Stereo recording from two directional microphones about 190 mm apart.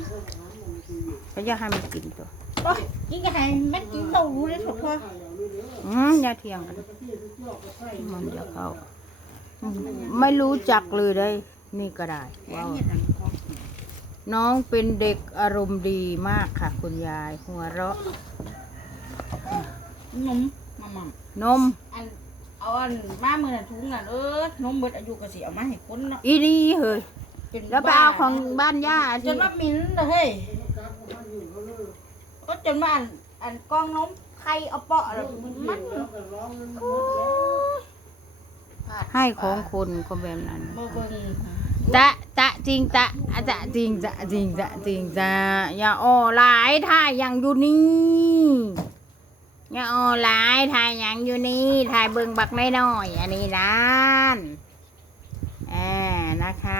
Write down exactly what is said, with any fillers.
ก็อย่าให้มันกินตัวกินก็ให้มันกินเต้ารู้เลยถูกป่ะอืมอย่าเถียงกันมันจะเข้าไม่รู้จักเลยได้นี่ก็ได้ว้าวน้องเป็นเด็กอารมณ์ดีมากค่ะคุณยายหัวเราะนมมามนมอันเอาอันมาเมื่อน่ะทุ่งน่ะเออนมเบิดอายุก็สิเอามาให้คนเนาะอีนี่เฮ้ยแล้วไปเอาของบ้านย่าจนว่ามิ้นเลยเฮ้ยก็จนว่าอันอันกล้องนมใครเอาเปาะแล้วมันให้ของคนก็แบบนั้นตะตะจริงตะจะจริงจะจริงจะจริงจะอย่าอ้อหลายท่ายังอยู่นี่อย่าอ้อหลายท่ายังอยู่นี่ถ่ายเบิ่งบักน้อยๆอันนี้นั่นแอบนะคะ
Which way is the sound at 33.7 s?
15° left (ahead or behind).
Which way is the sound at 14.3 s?
20° left (ahead or behind).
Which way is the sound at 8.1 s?
5° left (ahead or behind).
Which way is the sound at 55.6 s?
15° left (ahead or behind).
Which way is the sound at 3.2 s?
30° left (ahead or behind).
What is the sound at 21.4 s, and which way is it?
A woman's voice, 10° left (ahead or behind).